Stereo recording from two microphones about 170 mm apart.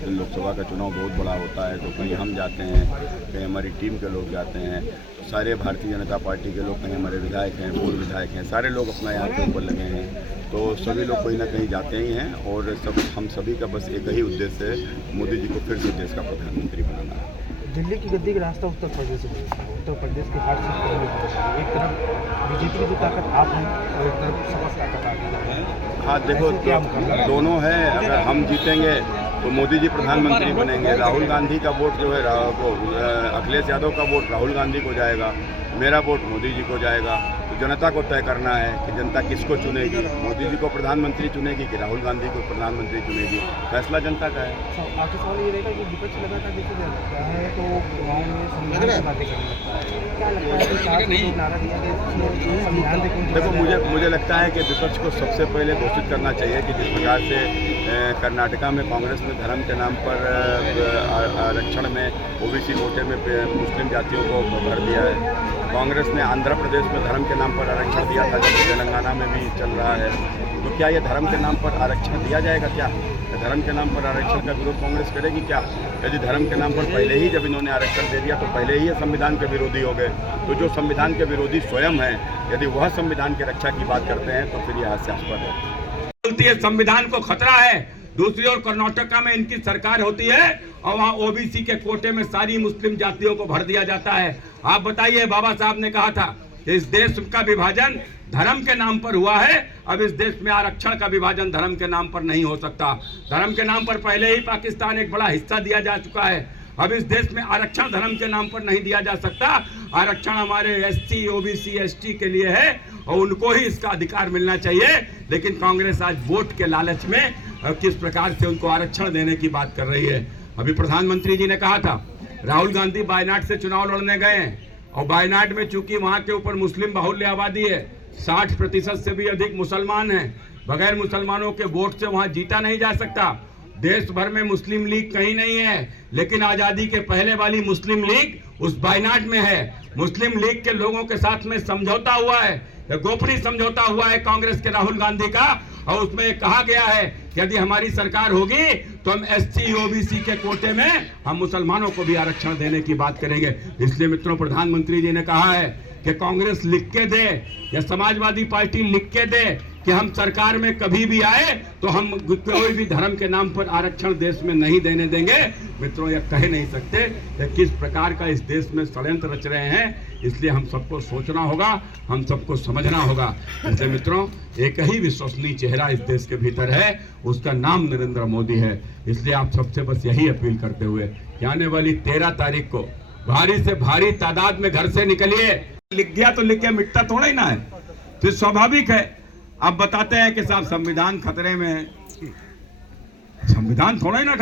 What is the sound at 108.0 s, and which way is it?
A man's voice, 20° right (ahead or behind).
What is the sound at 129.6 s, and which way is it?
A man's voice, 20° right (ahead or behind).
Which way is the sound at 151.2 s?
20° right (ahead or behind).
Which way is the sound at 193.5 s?
20° right (ahead or behind).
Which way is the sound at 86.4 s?
15° right (ahead or behind).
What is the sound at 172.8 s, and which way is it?
A man's voice, 20° right (ahead or behind).